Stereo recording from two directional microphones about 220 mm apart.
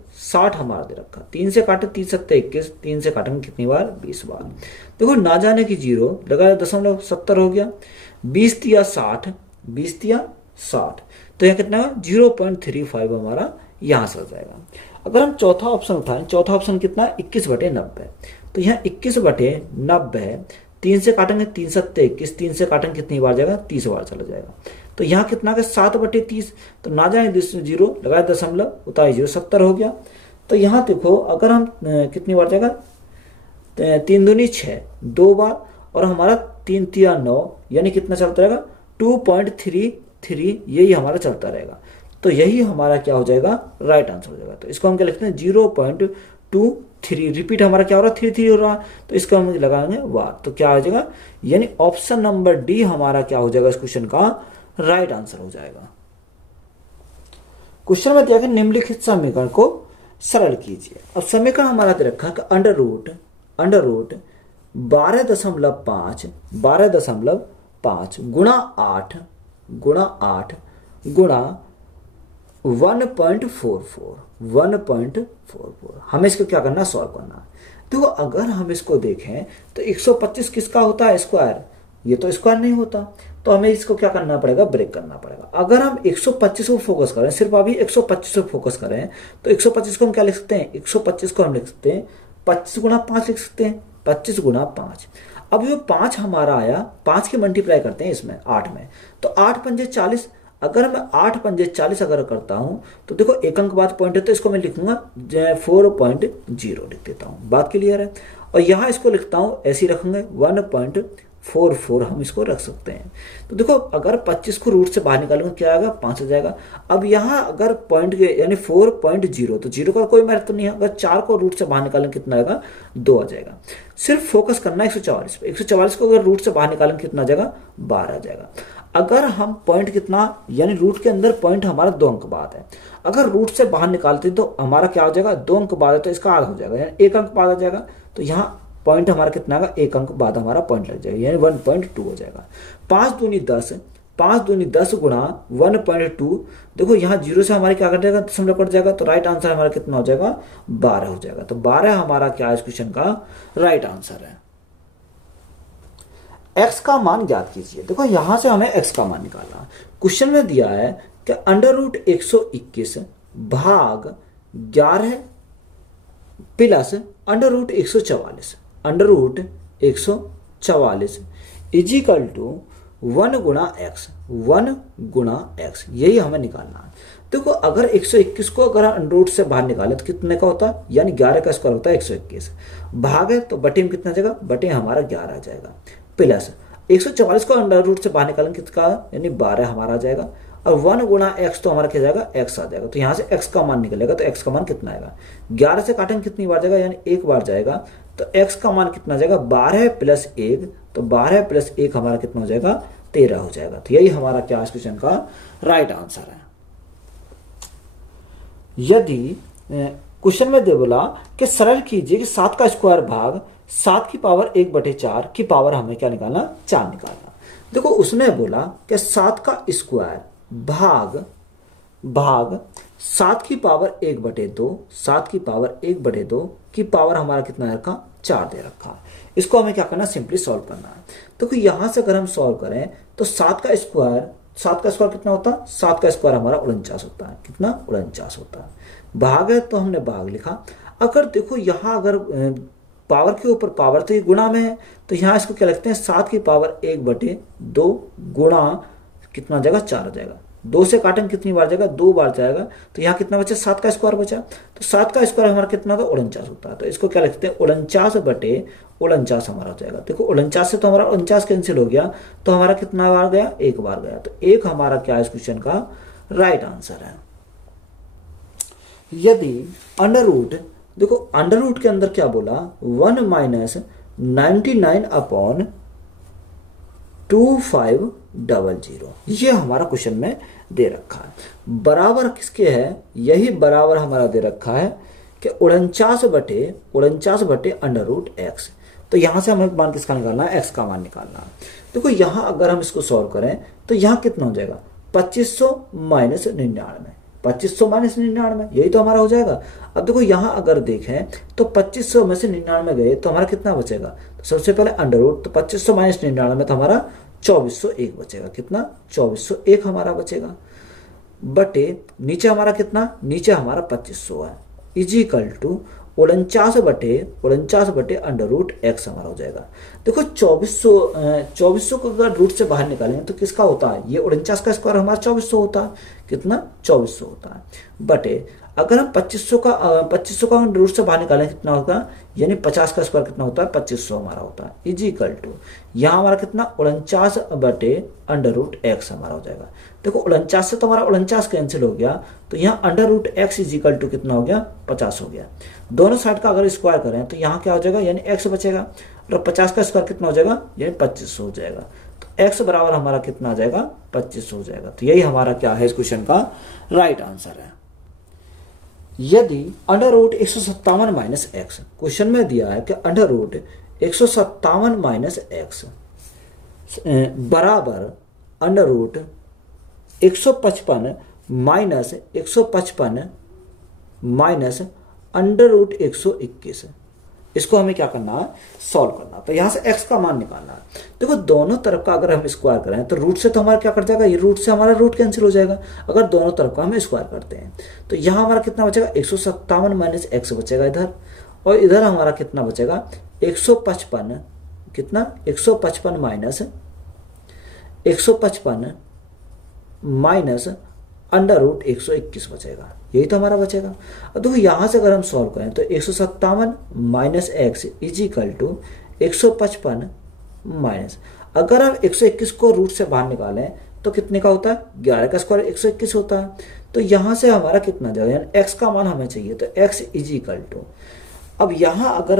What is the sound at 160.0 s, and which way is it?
Speech, 50° left (ahead or behind).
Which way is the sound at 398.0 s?
50° left (ahead or behind).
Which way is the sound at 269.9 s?
35° left (ahead or behind).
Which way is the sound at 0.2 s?
45° left (ahead or behind).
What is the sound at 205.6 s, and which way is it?
Speech, 40° left (ahead or behind).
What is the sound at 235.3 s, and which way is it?
Speech, 50° left (ahead or behind).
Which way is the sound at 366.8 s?
35° left (ahead or behind).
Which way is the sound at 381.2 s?
50° left (ahead or behind).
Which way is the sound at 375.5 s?
50° left (ahead or behind).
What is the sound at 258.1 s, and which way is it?
Speech, 45° left (ahead or behind).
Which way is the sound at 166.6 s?
45° left (ahead or behind).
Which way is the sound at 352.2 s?
45° left (ahead or behind).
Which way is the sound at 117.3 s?
45° left (ahead or behind).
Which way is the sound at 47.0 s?
40° left (ahead or behind).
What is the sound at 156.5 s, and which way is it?
Speech, 20° left (ahead or behind).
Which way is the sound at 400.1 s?
50° left (ahead or behind).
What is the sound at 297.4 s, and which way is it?
Speech, 50° left (ahead or behind).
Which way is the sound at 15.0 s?
25° left (ahead or behind).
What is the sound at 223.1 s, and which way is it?
Speech, 50° left (ahead or behind).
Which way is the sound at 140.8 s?
40° left (ahead or behind).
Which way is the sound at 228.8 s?
35° left (ahead or behind).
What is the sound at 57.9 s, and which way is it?
Speech, 25° left (ahead or behind).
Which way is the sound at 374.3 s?
50° left (ahead or behind).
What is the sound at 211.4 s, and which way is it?
Speech, 25° left (ahead or behind).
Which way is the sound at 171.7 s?
40° left (ahead or behind).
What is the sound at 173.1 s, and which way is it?
Speech, 50° left (ahead or behind).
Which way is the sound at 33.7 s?
45° left (ahead or behind).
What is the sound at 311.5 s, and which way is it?
Speech, 50° left (ahead or behind).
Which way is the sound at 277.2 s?
50° left (ahead or behind).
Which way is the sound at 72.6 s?
45° left (ahead or behind).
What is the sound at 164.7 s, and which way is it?
Speech, 50° left (ahead or behind).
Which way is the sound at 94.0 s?
45° left (ahead or behind).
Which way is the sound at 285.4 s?
50° left (ahead or behind).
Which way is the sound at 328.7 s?
45° left (ahead or behind).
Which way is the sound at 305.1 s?
50° left (ahead or behind).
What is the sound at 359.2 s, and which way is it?
Speech, 20° left (ahead or behind).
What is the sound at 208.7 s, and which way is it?
Speech, 25° left (ahead or behind).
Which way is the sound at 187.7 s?
50° left (ahead or behind).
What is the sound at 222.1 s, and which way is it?
Speech, 25° left (ahead or behind).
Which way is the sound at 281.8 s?
50° left (ahead or behind).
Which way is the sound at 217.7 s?
50° left (ahead or behind).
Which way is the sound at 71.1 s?
40° left (ahead or behind).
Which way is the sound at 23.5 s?
40° left (ahead or behind).